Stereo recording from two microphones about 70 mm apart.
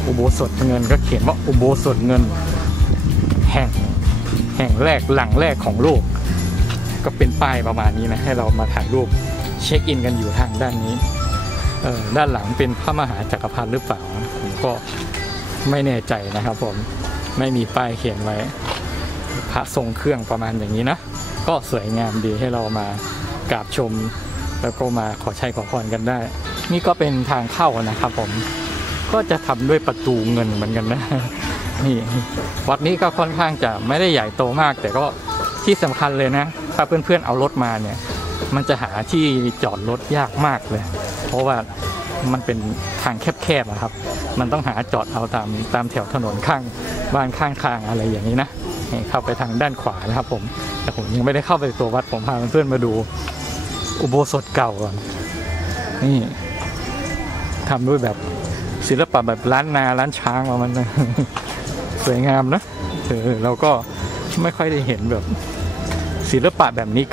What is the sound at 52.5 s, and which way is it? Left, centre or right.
A man's voice, centre.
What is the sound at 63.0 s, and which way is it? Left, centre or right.
Speech, right.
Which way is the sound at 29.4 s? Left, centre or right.
Centre.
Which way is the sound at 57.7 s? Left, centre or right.
Right.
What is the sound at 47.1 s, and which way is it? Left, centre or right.
A man's voice, right.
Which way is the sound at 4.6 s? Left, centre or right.
Centre.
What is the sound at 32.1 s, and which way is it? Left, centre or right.
Speech, left.